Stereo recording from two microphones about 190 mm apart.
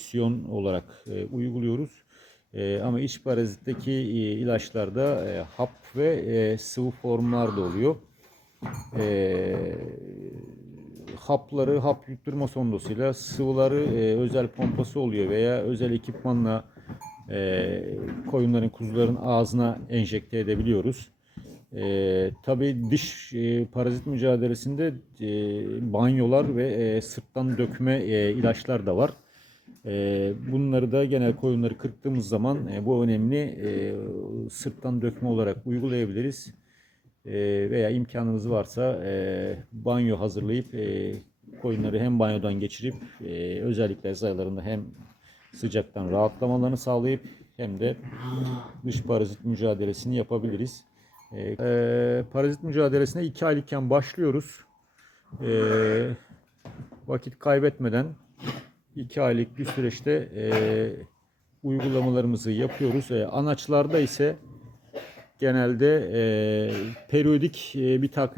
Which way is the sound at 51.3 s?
15° right (ahead or behind).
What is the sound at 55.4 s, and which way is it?
Speech, 20° right (ahead or behind).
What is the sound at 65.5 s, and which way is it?
Speech, 15° right (ahead or behind).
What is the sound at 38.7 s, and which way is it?
Speech, 15° right (ahead or behind).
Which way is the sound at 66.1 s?
30° right (ahead or behind).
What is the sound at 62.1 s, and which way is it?
Speech, 25° right (ahead or behind).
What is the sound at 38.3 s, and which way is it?
Speech, 30° right (ahead or behind).